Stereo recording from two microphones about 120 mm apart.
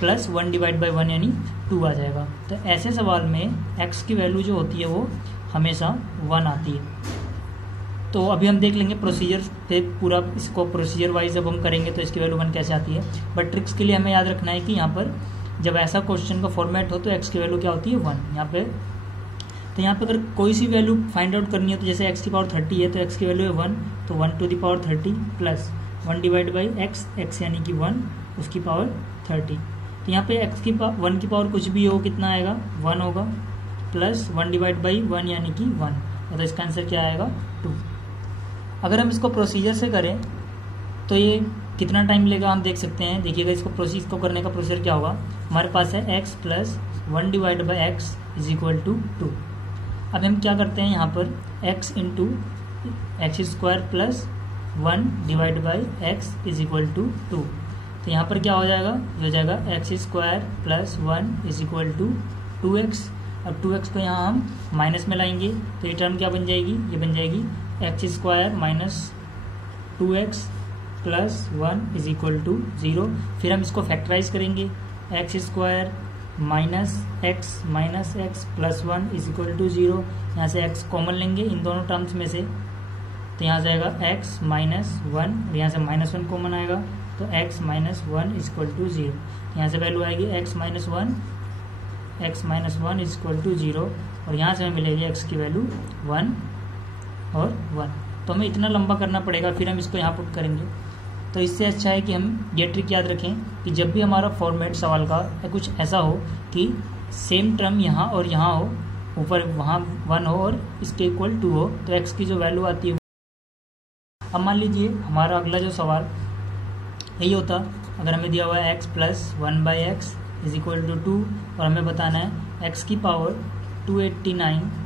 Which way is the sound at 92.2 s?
50° right (ahead or behind).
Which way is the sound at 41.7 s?
50° right (ahead or behind).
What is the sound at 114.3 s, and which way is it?
Speech, 40° right (ahead or behind).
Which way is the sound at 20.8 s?
60° right (ahead or behind).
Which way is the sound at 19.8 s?
65° right (ahead or behind).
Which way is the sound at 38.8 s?
40° right (ahead or behind).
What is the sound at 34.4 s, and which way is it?
Speech, 60° right (ahead or behind).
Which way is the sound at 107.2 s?
55° right (ahead or behind).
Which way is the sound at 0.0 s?
55° right (ahead or behind).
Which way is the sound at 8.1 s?
50° right (ahead or behind).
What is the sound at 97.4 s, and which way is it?
A man's voice, 45° right (ahead or behind).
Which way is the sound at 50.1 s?
45° right (ahead or behind).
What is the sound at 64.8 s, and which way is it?
A man's voice, 50° right (ahead or behind).